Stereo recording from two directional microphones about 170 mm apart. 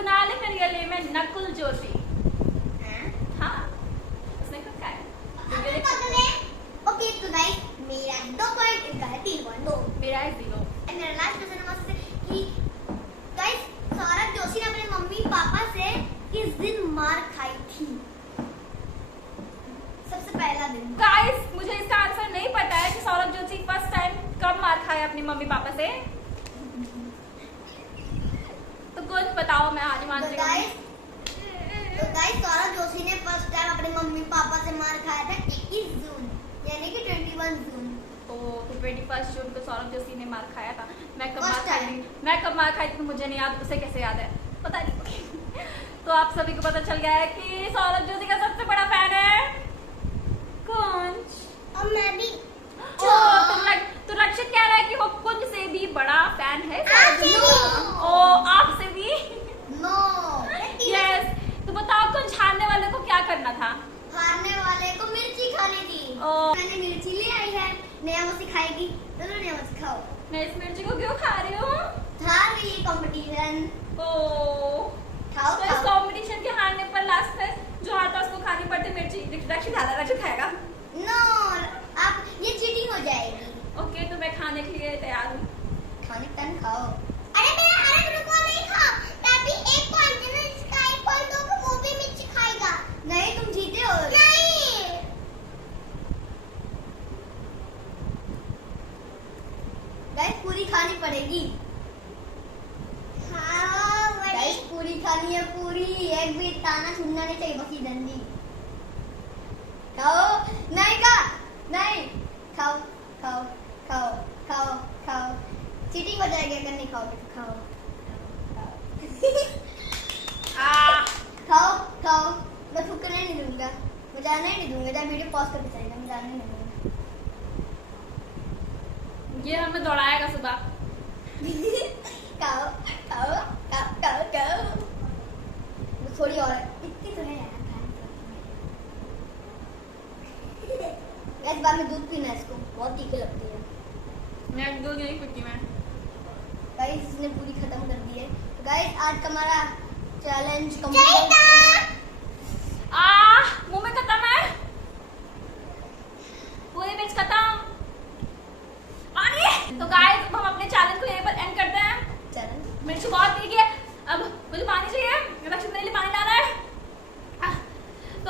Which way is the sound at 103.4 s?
25° left (ahead or behind).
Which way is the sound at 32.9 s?
20° right (ahead or behind).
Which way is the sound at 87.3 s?
20° left (ahead or behind).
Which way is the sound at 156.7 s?
Centre (ahead or behind).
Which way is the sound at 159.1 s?
Centre (ahead or behind).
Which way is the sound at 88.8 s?
25° left (ahead or behind).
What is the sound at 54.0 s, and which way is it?
A woman's voice, 5° right (ahead or behind).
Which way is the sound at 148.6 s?
20° right (ahead or behind).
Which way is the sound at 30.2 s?
15° right (ahead or behind).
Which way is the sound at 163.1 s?
Centre (ahead or behind).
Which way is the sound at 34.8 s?
20° right (ahead or behind).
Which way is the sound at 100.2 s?
20° right (ahead or behind).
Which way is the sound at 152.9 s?
Centre (ahead or behind).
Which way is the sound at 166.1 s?
Centre (ahead or behind).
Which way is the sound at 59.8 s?
20° right (ahead or behind).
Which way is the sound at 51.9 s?
30° left (ahead or behind).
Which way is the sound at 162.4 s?
25° right (ahead or behind).